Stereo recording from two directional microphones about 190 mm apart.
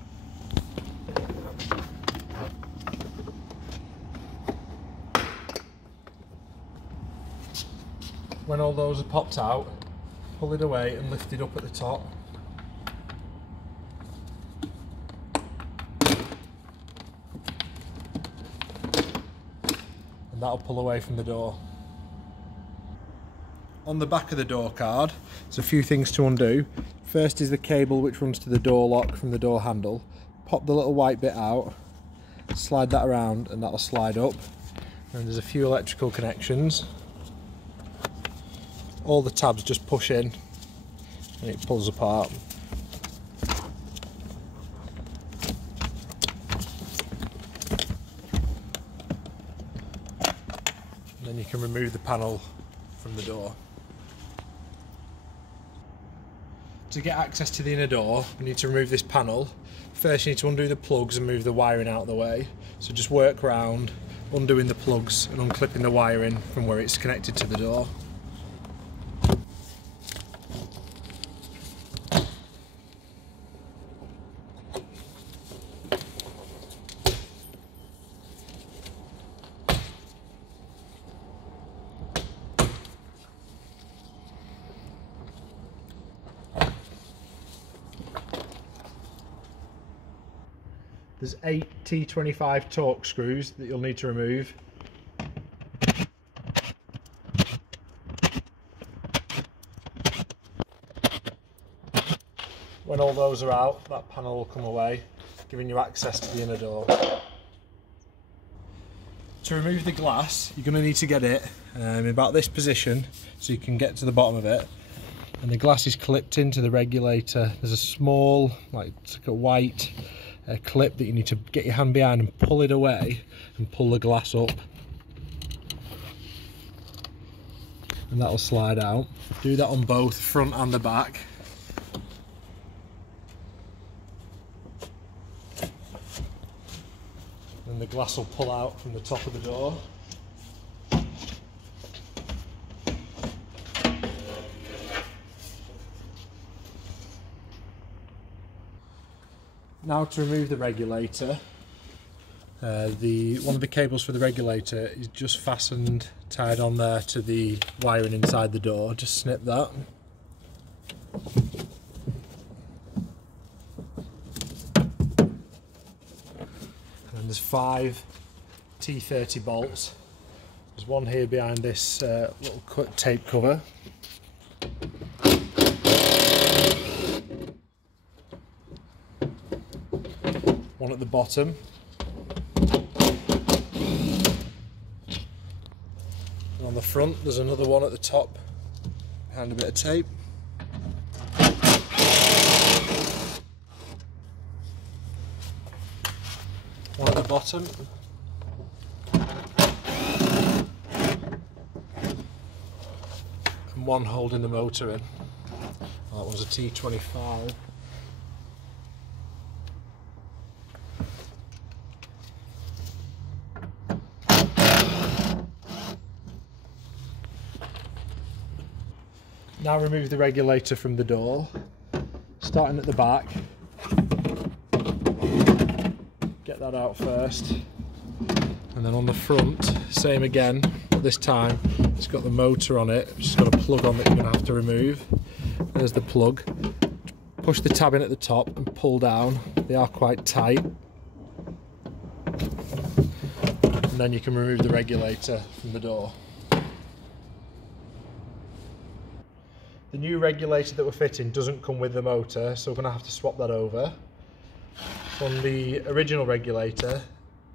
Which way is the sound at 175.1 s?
Centre (ahead or behind).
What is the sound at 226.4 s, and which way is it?
Speech, 35° left (ahead or behind).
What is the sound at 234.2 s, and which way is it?
Speech, 40° left (ahead or behind).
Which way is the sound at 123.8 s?
30° left (ahead or behind).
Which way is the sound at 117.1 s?
45° left (ahead or behind).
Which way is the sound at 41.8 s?
Centre (ahead or behind).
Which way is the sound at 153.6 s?
90° left.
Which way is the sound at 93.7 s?
45° right (ahead or behind).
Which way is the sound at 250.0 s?
20° right (ahead or behind).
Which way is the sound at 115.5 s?
35° left (ahead or behind).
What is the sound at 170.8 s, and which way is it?
Speech, 45° left (ahead or behind).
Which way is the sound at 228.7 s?
60° left (ahead or behind).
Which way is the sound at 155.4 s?
65° left (ahead or behind).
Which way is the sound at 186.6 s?
45° left (ahead or behind).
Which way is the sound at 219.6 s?
40° left (ahead or behind).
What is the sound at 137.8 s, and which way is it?
Speech, 30° left (ahead or behind).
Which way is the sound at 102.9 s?
40° right (ahead or behind).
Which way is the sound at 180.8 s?
55° left (ahead or behind).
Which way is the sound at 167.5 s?
35° left (ahead or behind).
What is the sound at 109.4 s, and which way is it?
Speech, 40° left (ahead or behind).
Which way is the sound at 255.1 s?
5° right (ahead or behind).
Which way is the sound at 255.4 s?
5° left (ahead or behind).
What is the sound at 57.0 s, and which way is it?
Speech, 40° left (ahead or behind).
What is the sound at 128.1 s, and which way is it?
Speech, 40° left (ahead or behind).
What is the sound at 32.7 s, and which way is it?
Speech, centre (ahead or behind).